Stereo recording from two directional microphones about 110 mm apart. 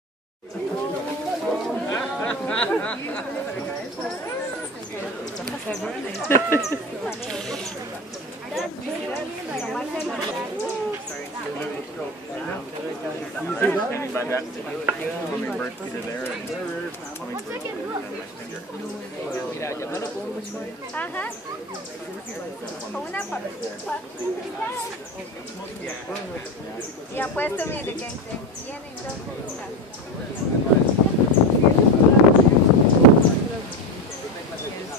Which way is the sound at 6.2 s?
25° left (ahead or behind).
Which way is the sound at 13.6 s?
20° left (ahead or behind).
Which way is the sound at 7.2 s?
5° left (ahead or behind).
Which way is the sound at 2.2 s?
10° left (ahead or behind).